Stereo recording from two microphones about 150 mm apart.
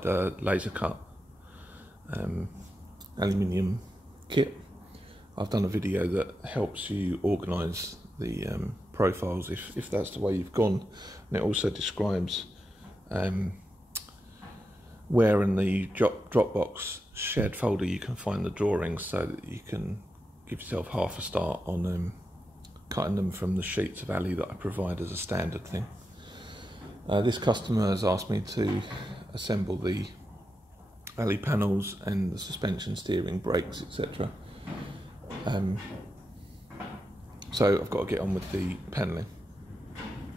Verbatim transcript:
the laser cut um, aluminium kit. I've done a video that helps you organise the um, profiles if, if that's the way you've gone, and it also describes um, where in the drop, Dropbox shared folder you can find the drawings, so that you can give yourself half a start on um, cutting them from the sheets of Ali that I provide as a standard thing. Uh, this customer has asked me to assemble the Ali panels and the suspension, steering, brakes, et cetera. Um, so I've got to get on with the paneling.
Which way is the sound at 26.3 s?
30° right (ahead or behind).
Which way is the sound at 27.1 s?
30° right (ahead or behind).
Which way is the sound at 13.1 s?
10° right (ahead or behind).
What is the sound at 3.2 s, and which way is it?
Speech, 20° right (ahead or behind).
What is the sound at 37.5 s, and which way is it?
Speech, 25° right (ahead or behind).